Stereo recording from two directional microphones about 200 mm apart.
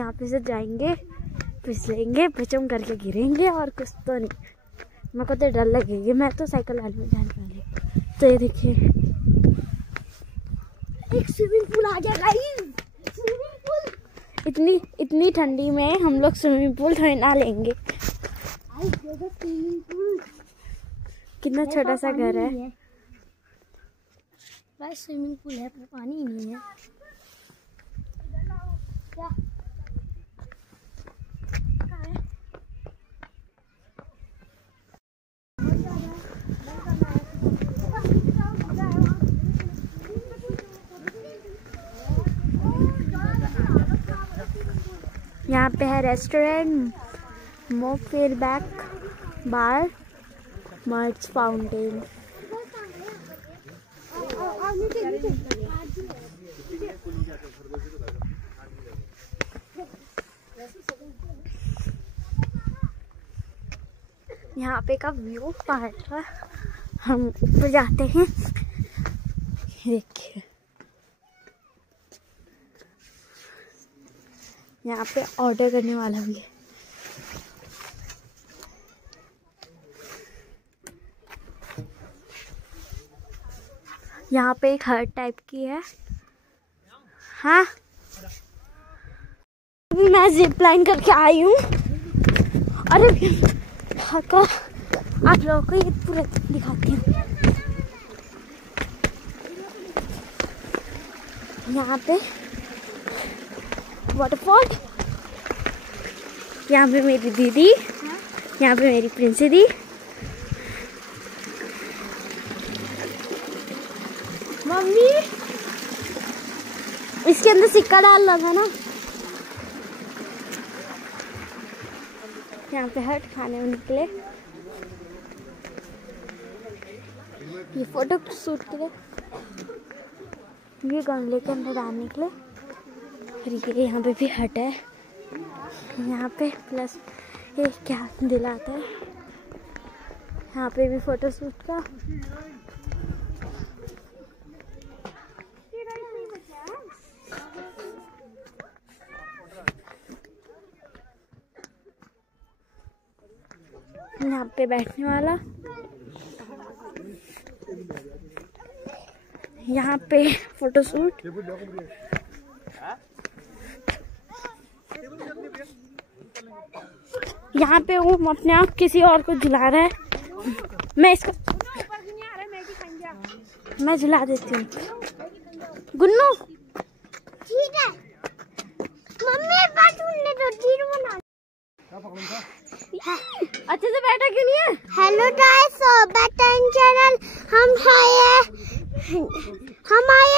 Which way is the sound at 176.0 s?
Centre (ahead or behind).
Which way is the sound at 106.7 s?
45° left (ahead or behind).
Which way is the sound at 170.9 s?
40° left (ahead or behind).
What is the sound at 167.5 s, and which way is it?
Speech, 30° left (ahead or behind).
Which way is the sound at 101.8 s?
20° left (ahead or behind).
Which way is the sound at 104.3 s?
25° left (ahead or behind).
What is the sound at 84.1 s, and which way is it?
A child's voice, 10° left (ahead or behind).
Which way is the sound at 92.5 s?
25° left (ahead or behind).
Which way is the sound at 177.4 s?
15° left (ahead or behind).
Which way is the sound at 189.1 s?
5° right (ahead or behind).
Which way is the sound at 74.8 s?
20° left (ahead or behind).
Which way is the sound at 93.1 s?
35° left (ahead or behind).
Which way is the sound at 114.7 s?
5° right (ahead or behind).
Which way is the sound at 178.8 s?
40° right (ahead or behind).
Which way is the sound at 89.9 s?
25° left (ahead or behind).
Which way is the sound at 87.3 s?
Centre (ahead or behind).